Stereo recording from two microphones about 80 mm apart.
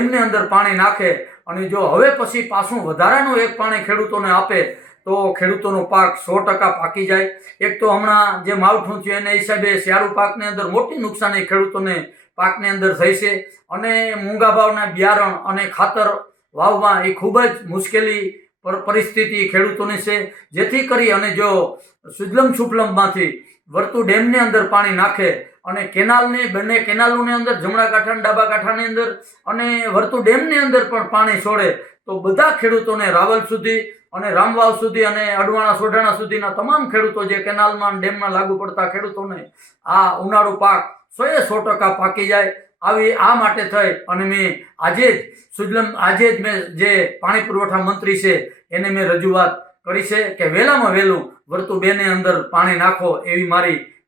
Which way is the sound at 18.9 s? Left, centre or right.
Left.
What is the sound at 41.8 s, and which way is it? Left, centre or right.
Speech, left.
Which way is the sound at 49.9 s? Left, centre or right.
Left.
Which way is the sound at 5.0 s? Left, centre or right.
Left.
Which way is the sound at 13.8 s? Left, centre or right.
Left.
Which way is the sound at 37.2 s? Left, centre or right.
Left.